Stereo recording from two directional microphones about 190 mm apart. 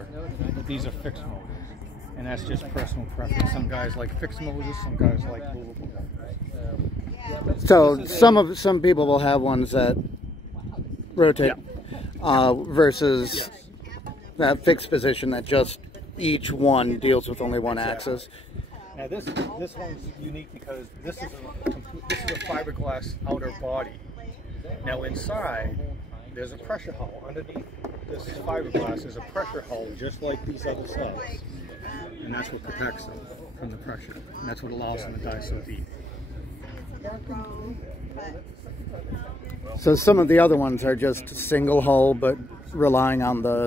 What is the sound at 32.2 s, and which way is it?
A man's voice, 65° left (ahead or behind).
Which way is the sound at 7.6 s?
15° left (ahead or behind).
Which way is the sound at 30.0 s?
35° left (ahead or behind).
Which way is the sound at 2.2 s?
Centre (ahead or behind).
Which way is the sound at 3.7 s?
5° left (ahead or behind).